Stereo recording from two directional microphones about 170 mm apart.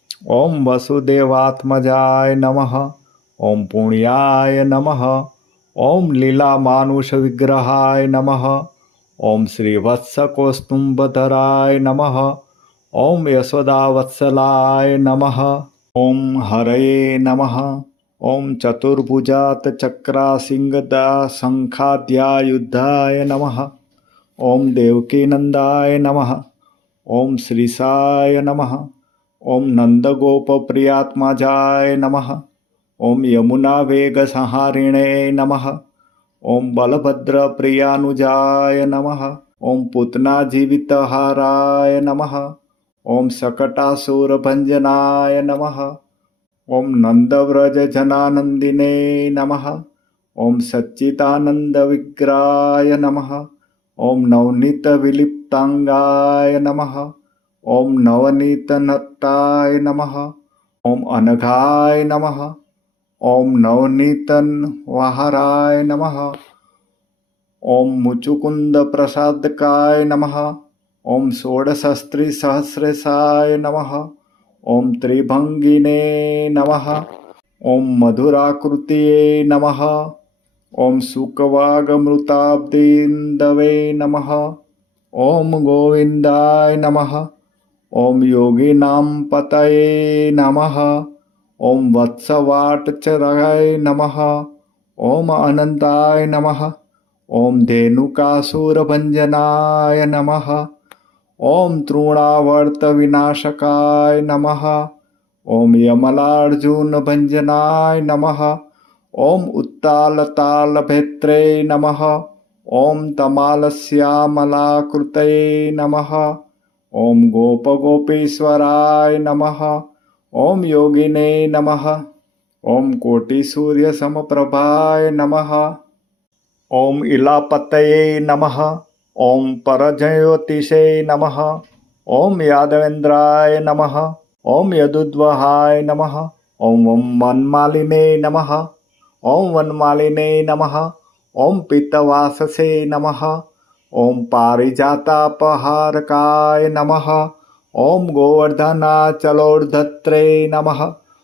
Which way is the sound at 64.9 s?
25° left (ahead or behind).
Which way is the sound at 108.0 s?
35° left (ahead or behind).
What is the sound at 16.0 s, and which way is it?
Speech, 25° left (ahead or behind).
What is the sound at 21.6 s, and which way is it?
Speech, 30° left (ahead or behind).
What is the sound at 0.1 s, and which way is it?
Speech, 30° left (ahead or behind).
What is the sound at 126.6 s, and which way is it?
Speech, 10° left (ahead or behind).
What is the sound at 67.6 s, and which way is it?
Speech, 25° left (ahead or behind).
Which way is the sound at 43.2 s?
30° left (ahead or behind).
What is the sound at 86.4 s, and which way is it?
Speech, 35° left (ahead or behind).